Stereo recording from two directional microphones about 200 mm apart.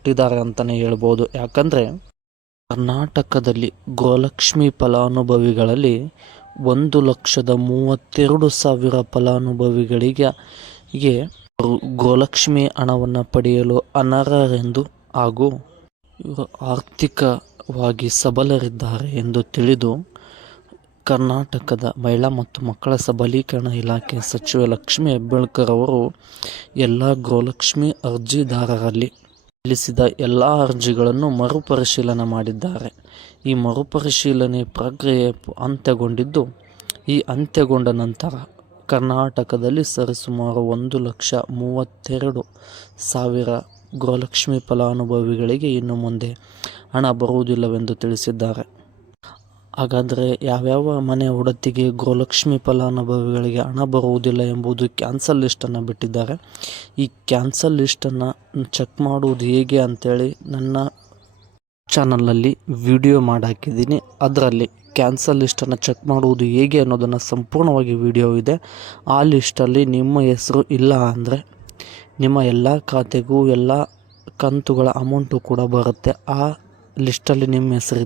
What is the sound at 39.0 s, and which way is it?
Speech, 30° right (ahead or behind).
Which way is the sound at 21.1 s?
35° right (ahead or behind).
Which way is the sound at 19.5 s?
35° right (ahead or behind).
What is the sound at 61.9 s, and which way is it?
Speech, 40° right (ahead or behind).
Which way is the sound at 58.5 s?
25° right (ahead or behind).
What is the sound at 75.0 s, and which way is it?
Speech, 25° right (ahead or behind).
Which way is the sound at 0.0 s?
30° right (ahead or behind).